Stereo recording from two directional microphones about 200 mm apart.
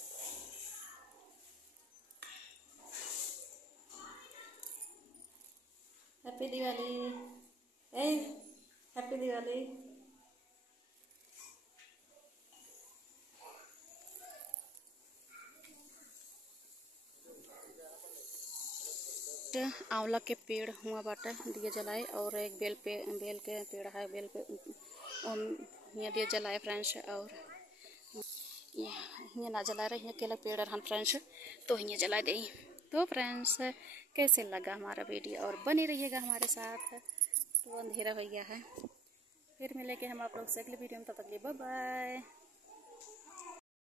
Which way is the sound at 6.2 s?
10° right (ahead or behind).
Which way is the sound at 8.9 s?
10° right (ahead or behind).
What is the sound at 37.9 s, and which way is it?
A woman's voice, 25° right (ahead or behind).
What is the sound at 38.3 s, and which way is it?
Speech, 45° right (ahead or behind).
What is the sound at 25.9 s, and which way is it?
Speech, centre (ahead or behind).